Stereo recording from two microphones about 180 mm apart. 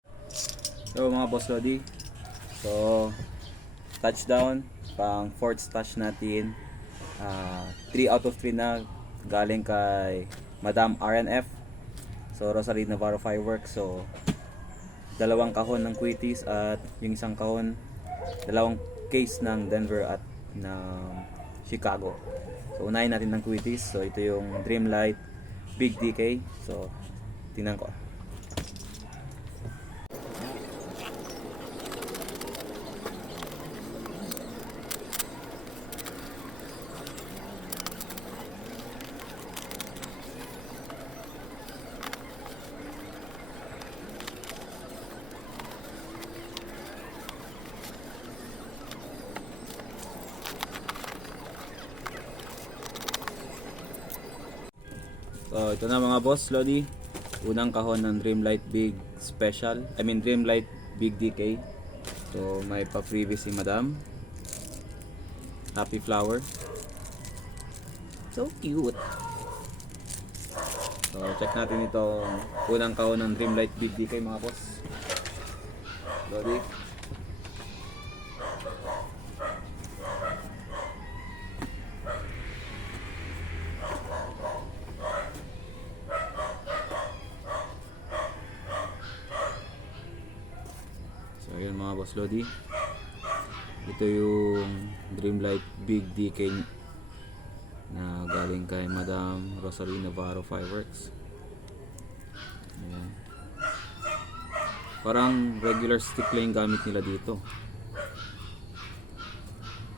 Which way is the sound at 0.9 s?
20° right (ahead or behind).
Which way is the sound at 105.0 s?
25° right (ahead or behind).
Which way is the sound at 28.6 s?
Centre (ahead or behind).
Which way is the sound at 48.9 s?
Centre (ahead or behind).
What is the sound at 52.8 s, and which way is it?
Bird, centre (ahead or behind).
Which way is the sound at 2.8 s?
15° right (ahead or behind).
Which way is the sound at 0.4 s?
5° right (ahead or behind).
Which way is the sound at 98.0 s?
25° right (ahead or behind).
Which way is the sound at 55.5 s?
25° right (ahead or behind).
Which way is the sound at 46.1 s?
Centre (ahead or behind).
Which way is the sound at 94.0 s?
30° right (ahead or behind).